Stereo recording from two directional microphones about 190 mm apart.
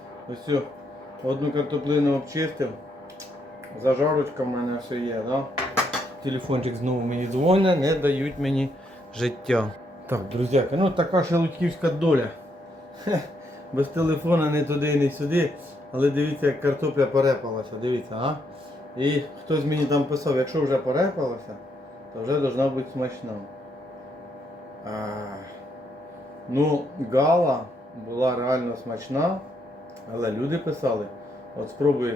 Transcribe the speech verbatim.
Ось одну картоплину обчистив. Зажарочка в мене все є, да? Телефончик знову мені дзвонить, не дають мені життя. Так, друзяки, ну така шелудьківська доля. Хе, без телефона не туди, не сюди. Але дивіться, як картопля порепалася, дивіться, а? І хтось мені там писав, якщо вже порепалася, то вже должна бути смачна. А, ну, гала була реально смачна, але люди писали, от спробуй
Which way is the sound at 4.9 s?
25° right (ahead or behind).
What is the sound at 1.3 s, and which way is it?
Speech, 20° right (ahead or behind).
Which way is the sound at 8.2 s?
Centre (ahead or behind).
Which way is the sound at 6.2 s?
25° right (ahead or behind).